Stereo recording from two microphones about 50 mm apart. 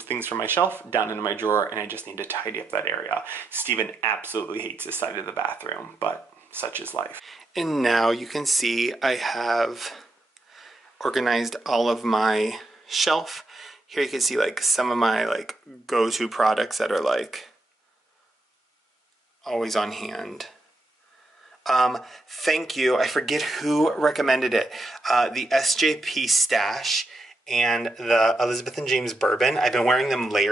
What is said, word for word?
things from my shelf down into my drawer, and I just need to tidy up that area. Steven absolutely hates this side of the bathroom, but such is life. And now you can see I have organized all of my shelf. Here you can see like some of my like go-to products that are like always on hand. Um, thank you. I forget who recommended it. Uh, the S J P Stash and the Elizabeth and James Bourbon. I've been wearing them layered.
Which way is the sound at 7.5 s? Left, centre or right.
Centre.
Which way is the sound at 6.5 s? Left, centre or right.
Right.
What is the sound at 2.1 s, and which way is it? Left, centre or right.
Speech, right.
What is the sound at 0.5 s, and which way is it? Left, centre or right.
Speech, right.